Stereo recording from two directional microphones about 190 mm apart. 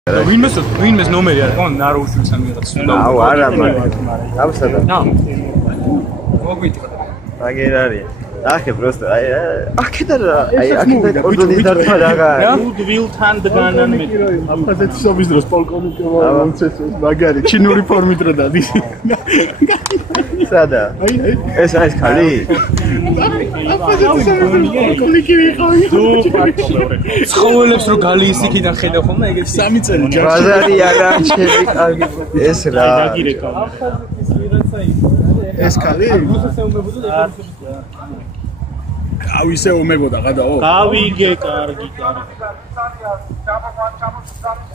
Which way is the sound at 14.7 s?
50° left (ahead or behind).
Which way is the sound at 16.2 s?
25° left (ahead or behind).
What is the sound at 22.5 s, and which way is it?
Speech, 55° left (ahead or behind).